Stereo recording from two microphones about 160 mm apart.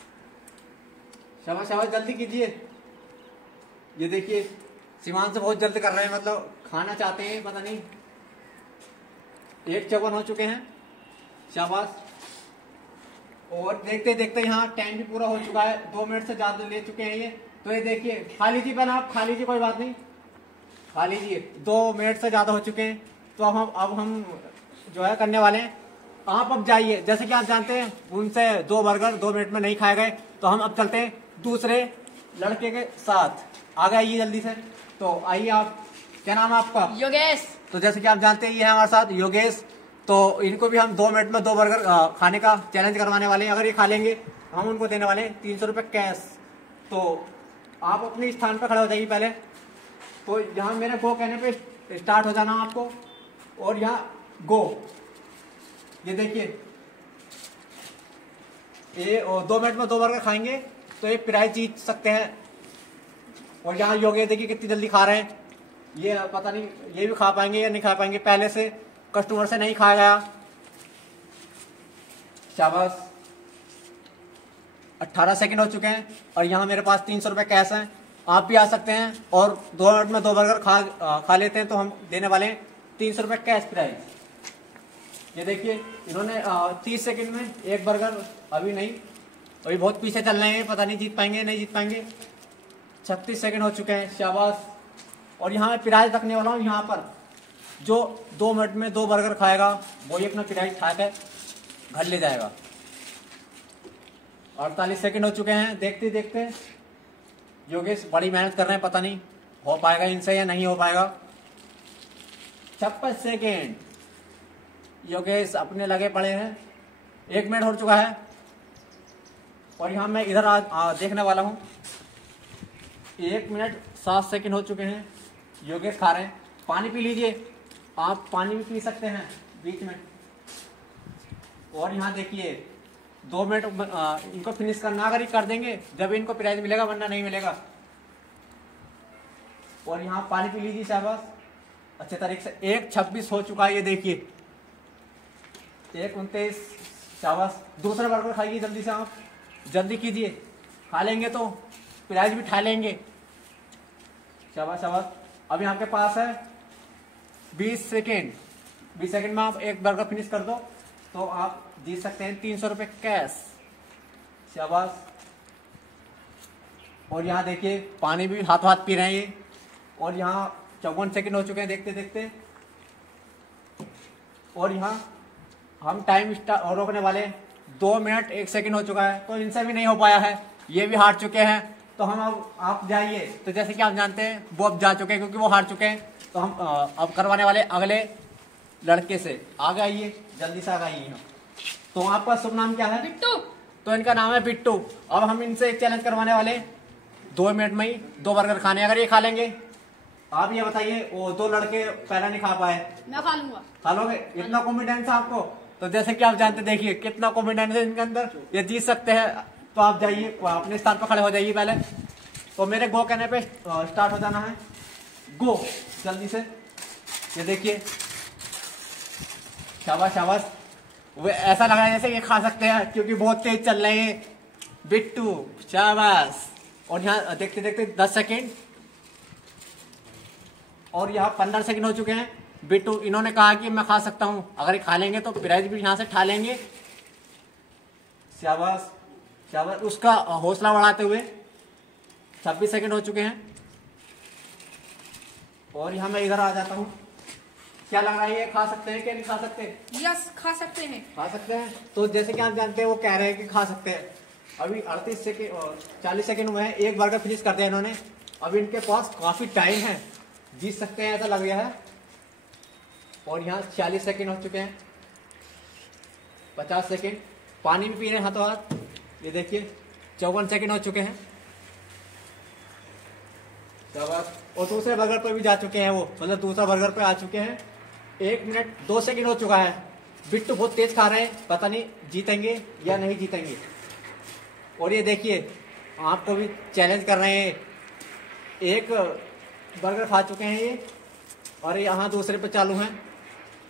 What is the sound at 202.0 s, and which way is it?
A man's voice, centre (ahead or behind).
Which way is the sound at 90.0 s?
50° left (ahead or behind).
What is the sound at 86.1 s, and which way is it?
Speech, 40° left (ahead or behind).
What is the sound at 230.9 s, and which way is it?
A woman's voice, 5° left (ahead or behind).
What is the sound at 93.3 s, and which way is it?
A man's voice, 15° left (ahead or behind).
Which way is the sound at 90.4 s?
55° left (ahead or behind).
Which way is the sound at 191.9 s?
Centre (ahead or behind).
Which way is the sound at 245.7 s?
Centre (ahead or behind).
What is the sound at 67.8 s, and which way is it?
A woman's voice, 15° left (ahead or behind).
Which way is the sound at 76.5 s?
20° left (ahead or behind).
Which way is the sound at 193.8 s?
5° left (ahead or behind).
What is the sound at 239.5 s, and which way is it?
A woman's voice, centre (ahead or behind).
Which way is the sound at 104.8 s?
15° left (ahead or behind).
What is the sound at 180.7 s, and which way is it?
A man's voice, 5° right (ahead or behind).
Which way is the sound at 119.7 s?
10° left (ahead or behind).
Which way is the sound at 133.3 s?
Centre (ahead or behind).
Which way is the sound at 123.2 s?
Centre (ahead or behind).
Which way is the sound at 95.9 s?
10° left (ahead or behind).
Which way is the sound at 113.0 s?
15° left (ahead or behind).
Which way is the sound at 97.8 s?
15° left (ahead or behind).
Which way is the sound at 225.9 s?
Centre (ahead or behind).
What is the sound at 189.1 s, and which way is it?
A man's voice, centre (ahead or behind).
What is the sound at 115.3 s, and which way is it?
A man's voice, 20° left (ahead or behind).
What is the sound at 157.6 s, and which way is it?
A man's voice, 5° right (ahead or behind).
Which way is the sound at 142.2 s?
5° right (ahead or behind).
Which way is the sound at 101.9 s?
15° left (ahead or behind).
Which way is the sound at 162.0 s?
Centre (ahead or behind).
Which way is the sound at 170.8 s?
Centre (ahead or behind).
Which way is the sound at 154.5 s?
Centre (ahead or behind).